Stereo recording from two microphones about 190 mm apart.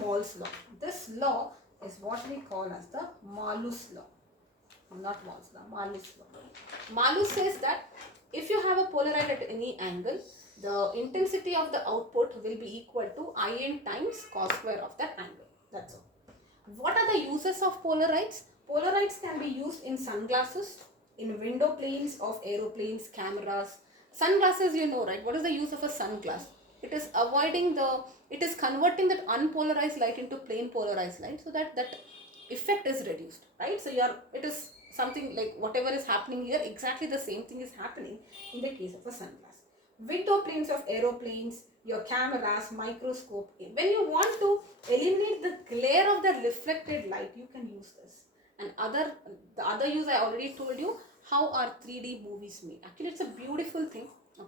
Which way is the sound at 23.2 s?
45° right (ahead or behind).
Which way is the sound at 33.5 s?
45° right (ahead or behind).